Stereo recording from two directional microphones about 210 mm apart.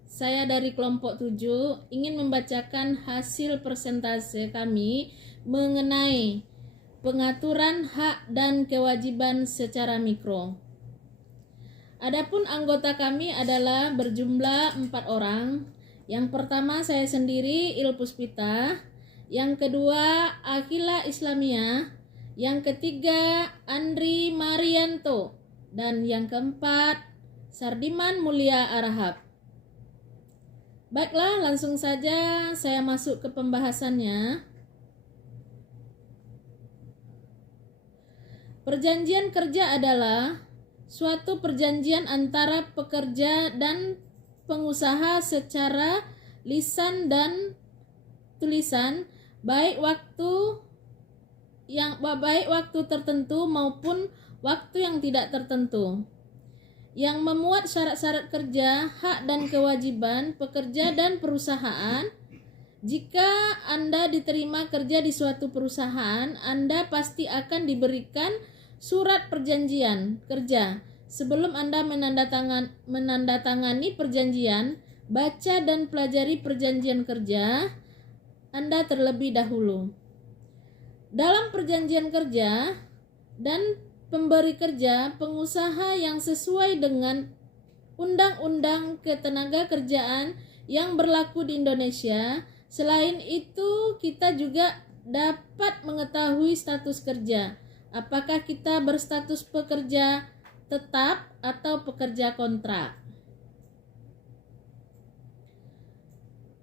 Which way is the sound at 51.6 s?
25° right (ahead or behind).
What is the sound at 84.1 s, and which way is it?
A woman's voice, 25° right (ahead or behind).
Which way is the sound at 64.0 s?
20° right (ahead or behind).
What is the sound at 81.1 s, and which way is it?
A woman's voice, 20° right (ahead or behind).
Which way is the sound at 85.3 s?
20° right (ahead or behind).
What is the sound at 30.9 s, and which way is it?
Female singing, 20° right (ahead or behind).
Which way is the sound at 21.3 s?
25° right (ahead or behind).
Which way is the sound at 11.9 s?
20° right (ahead or behind).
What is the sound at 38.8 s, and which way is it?
Female singing, 20° right (ahead or behind).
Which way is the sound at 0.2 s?
25° right (ahead or behind).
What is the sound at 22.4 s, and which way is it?
Female singing, 25° right (ahead or behind).